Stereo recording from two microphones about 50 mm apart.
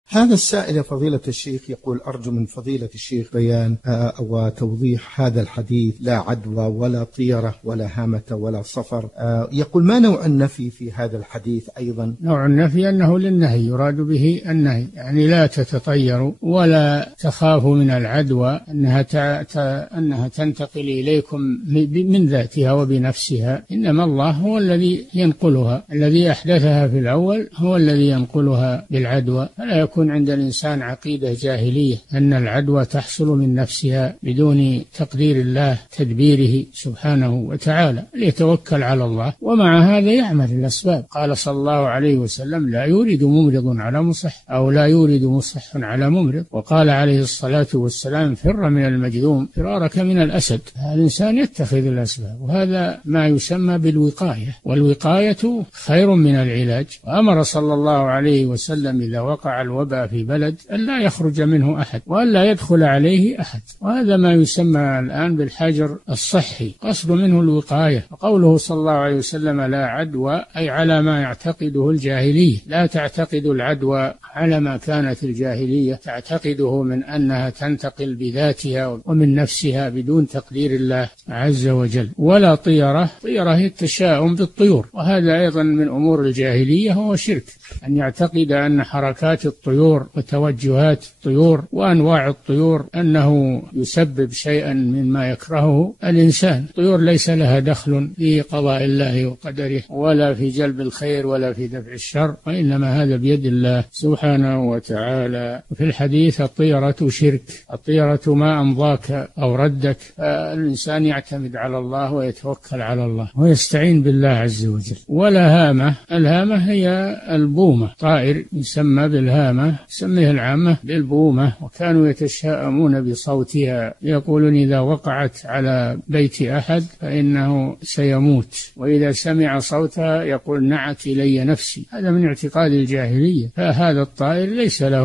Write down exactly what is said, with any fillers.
هذا السائل يا فضيلة الشيخ يقول: أرجو من فضيلة الشيخ بيان أو توضيح هذا الحديث: لا عدوى ولا طيرة ولا هامة ولا صفر. يقول: ما نوع النفي في هذا الحديث أيضا؟ نوع النفي أنه للنهي، يراد به النهي، يعني لا تتطيروا ولا تخافوا من العدوى أنها أنها تنتقل إليكم من ذاتها وبنفسها، إنما الله هو الذي ينقلها، الذي أحدثها في الأول هو الذي ينقلها بالعدوى. فلا يكون عند الإنسان عقيدة جاهلية أن العدوى تحصل من نفسها بدون تقدير الله تدبيره سبحانه وتعالى، ليتوكل على الله ومع هذا يعمل الأسباب. قال صلى الله عليه وسلم: لا يورد ممرض على مصح، أو لا يورد مصح على ممرض. وقال عليه الصلاة والسلام: فر من المجذوم فرارك من الأسد. الإنسان يتخذ الأسباب، وهذا ما يسمى بالوقاية، والوقاية خير من العلاج. وأمر صلى الله عليه وسلم إذا وقع الوباء في بلد أن لا يخرج منه أحد وأن لا يدخل عليه أحد، وهذا ما يسمى الآن بالحجر الصحي، قصد منه الوقاية. وقوله صلى الله عليه وسلم: لا عدوى، أي على ما يعتقده الجاهلية، لا تعتقد العدوى على ما كانت الجاهلية تعتقده من أنها تنتقل بذاتها ومن نفسها بدون تقدير الله عز وجل. ولا طيرة، طيرة هي التشاؤم بالطيور، وهذا أيضا من أمور الجاهلية، وهو شرك أن يعتقد أن حركات الطيور وتوجهات الطيور وأنواع الطيور أنه يسبب شيئا مما يكرهه الإنسان. الطيور ليس لها دخل في قضاء الله وقدره، ولا في جلب الخير ولا في دفع الشر، وإنما هذا بيد الله سبحانه وتعالى. في الحديث: الطيرة شرك، الطيرة ما أمضاك أو ردك. فالإنسان يعتمد على الله ويتوكل على الله ويستعين بالله عز وجل. ولا هامة، الهامة هي البومة، طائر يسمى بالهامة، يسميه العامة بالبومة، وكانوا يتشاءمون بصوتها، يقولون: إذا وقعت على بيت أحد فإنه سيموت، وإذا سمع صوتها يقول: نعت إلي نفسي. هذا من اعتقاد الجاهلية، فهذا الطائر ليس له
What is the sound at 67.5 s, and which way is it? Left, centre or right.
Speech, centre.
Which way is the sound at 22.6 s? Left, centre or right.
Centre.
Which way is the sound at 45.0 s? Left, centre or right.
Centre.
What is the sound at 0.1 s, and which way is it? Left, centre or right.
A man's voice, centre.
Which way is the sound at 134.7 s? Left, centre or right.
Centre.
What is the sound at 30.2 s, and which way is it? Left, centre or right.
Speech, centre.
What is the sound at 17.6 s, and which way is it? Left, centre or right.
A man's voice, centre.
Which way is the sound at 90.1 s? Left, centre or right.
Centre.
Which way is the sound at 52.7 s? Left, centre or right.
Centre.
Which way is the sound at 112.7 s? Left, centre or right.
Centre.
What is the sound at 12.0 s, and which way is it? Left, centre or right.
A man's voice, centre.